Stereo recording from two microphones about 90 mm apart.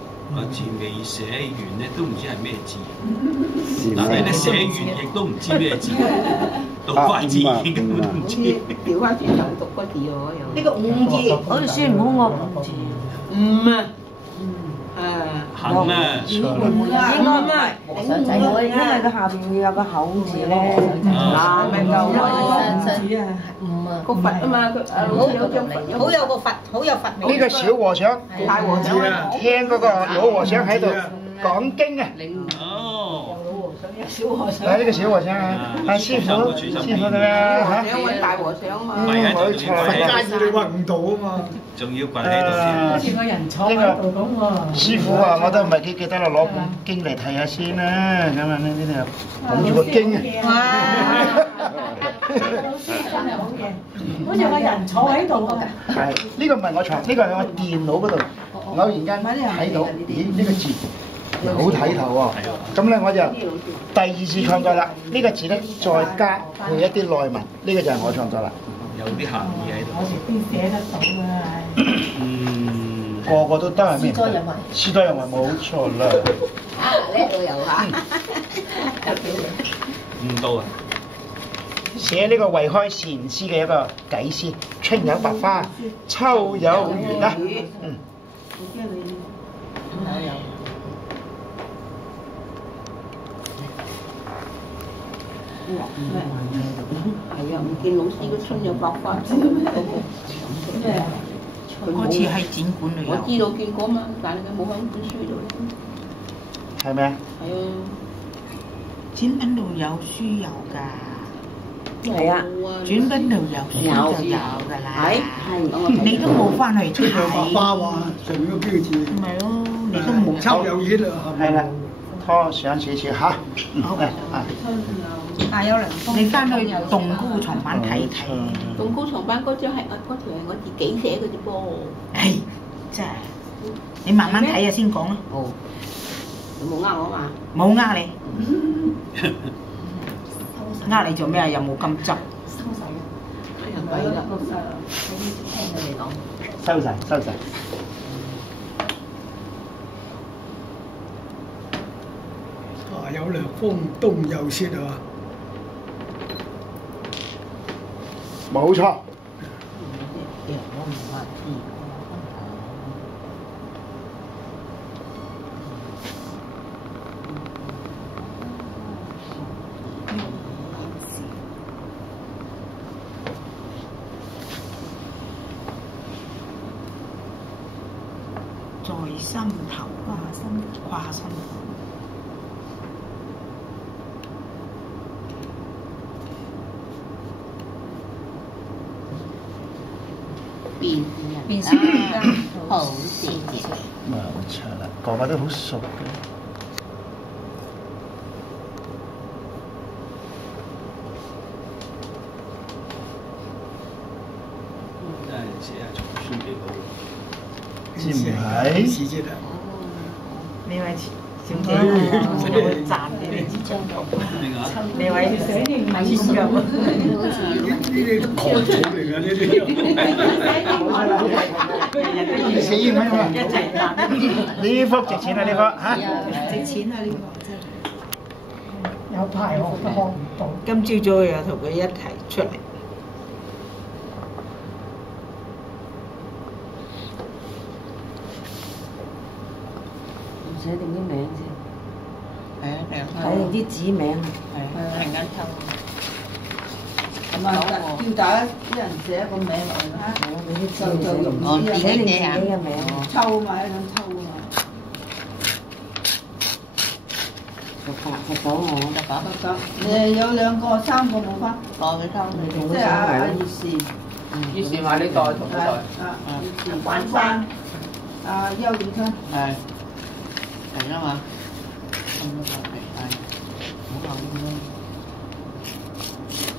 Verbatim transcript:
我前未寫完咧，都唔知係咩字。但係咧寫完亦都唔知咩字，倒翻字咁唔知。調翻轉頭讀個字喎，又呢個五字，好似孫悟空個五字。五啊，誒行啊，應該唔係頂仔，因為佢下邊要有個口字咧。嗱，咪夠啦，五啊，個佛啊嘛，佢誒好有張佛，好有個佛，好有佛味。呢個小和尚，大和尚啊，聽嗰個老和尚喺度講經啊。哦，老和尚有小和尚。嗱，呢個小和尚啊，係師傅，師傅啦嚇。兩位大和尚啊嘛。冇錯，佛家要你運到啊嘛。仲要跪喺度先，好似個人坐喺度咁喎。師傅啊，我都唔係幾記得啦，攞本經嚟睇下先啦。咁啊，呢呢度捧住個經啊。老師真係好嘢，好似個人坐喺度咁。係，呢個唔係我床，呢個係我電腦嗰度，偶然間睇到，咦呢個字好睇頭喎。咁咧我就第二次創作啦，呢個字咧再加配一啲內文，呢個就係我創作啦。有啲含義喺度。我哋邊寫得到啊？嗯，個個都得係咩？詩多人文。詩多人文冇錯啦。啊，呢度有啊。唔到啊！寫呢個惠開善詩嘅一個偈詩，春有百花，秋有月啦。嗯。係啊，唔見老師個春有百花，秋有月。嗰次喺展館裏有。我知道見過嘛，但係佢冇喺本書度。係咪啊？係啊。展品度有書有㗎。係啊。展品度有書就有㗎啦。係。你都冇翻去睇。春有百花喎，上面個標誌。咪咯，你都冇。秋有月啦，係啦。拖上少少嚇。好嘅。啊。大有涼風。你翻去棟高床板睇睇。棟高床板嗰張係啊，嗰條係我自己寫嘅啫噃。係，真係。你慢慢睇下先講啦。哦。你冇呃我嘛？冇呃你。呃你做咩啊？又冇咁執。收晒啊！係咪啦？聽佢哋講。收晒，收晒。夏有涼風，冬有雪係嘛？冇錯。在心頭，掛心掛心頭。變變色好時節。冇錯啦，個個都好熟嘅。真係寫下藏書幾好。知唔係？時節啊！呢位小姐，我會讚你哋支張圖。呢位寫啲唔係簽㗎喎。呢啲狂草嚟㗎，呢啲。你寫英文嘛？一齊讚。呢幅值錢啊！呢幅嚇。值錢啊！呢個真係。有排學都學唔到。今朝早又同佢一齊出嚟。寫定啲名先，係啊，睇定啲紙名，係平緊抽。咁啊，叫大家啲人寫個名落去啦。就就用紙啊，寫定自己嘅名。抽嘛，一陣抽啊嘛。十八、十九我，十八、十九。誒有兩個、三個冇翻。代你抽，即係阿阿葉氏，葉氏話你代同佢代。啊，葉氏、關生、阿邱永春。係。係啊嘛，咁都得嘅，係，好後面咯。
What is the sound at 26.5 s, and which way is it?
A woman's voice, 25° left (ahead or behind).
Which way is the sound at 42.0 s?
Centre (ahead or behind).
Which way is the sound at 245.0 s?
30° left (ahead or behind).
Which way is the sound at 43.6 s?
30° left (ahead or behind).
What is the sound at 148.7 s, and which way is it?
Finger snapping, 15° left (ahead or behind).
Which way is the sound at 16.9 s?
30° left (ahead or behind).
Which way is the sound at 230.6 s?
Centre (ahead or behind).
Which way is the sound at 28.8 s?
10° left (ahead or behind).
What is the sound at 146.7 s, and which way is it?
Speech, 10° left (ahead or behind).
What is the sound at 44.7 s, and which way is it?
Speech, centre (ahead or behind).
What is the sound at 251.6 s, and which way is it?
Speech, 25° left (ahead or behind).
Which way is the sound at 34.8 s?
5° right (ahead or behind).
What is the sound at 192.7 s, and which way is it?
Speech, 25° left (ahead or behind).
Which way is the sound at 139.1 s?
5° left (ahead or behind).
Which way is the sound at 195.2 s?
5° right (ahead or behind).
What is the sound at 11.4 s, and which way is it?
Speech, 25° left (ahead or behind).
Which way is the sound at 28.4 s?
25° left (ahead or behind).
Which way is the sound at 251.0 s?
70° left (ahead or behind).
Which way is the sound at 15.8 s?
Centre (ahead or behind).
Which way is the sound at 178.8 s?
15° left (ahead or behind).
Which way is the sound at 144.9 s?
15° right (ahead or behind).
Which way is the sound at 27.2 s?
15° right (ahead or behind).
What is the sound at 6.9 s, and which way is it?
Speech, 5° right (ahead or behind).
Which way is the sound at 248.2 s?
25° left (ahead or behind).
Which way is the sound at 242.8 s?
30° left (ahead or behind).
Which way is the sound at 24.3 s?
30° left (ahead or behind).